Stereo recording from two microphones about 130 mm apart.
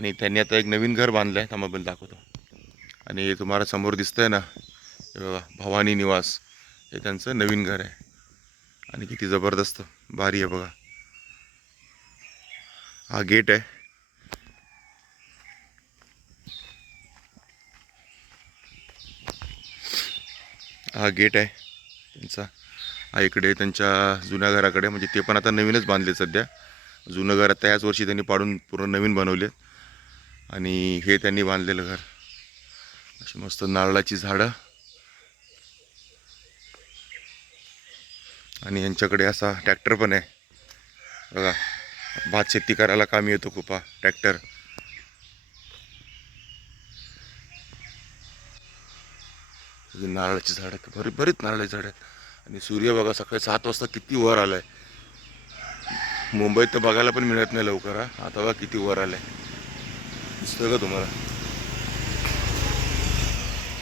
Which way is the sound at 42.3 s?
20° left (ahead or behind).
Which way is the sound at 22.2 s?
15° left (ahead or behind).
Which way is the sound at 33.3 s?
5° left (ahead or behind).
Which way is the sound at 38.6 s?
15° left (ahead or behind).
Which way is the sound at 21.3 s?
15° left (ahead or behind).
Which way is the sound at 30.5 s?
10° left (ahead or behind).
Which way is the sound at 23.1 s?
15° left (ahead or behind).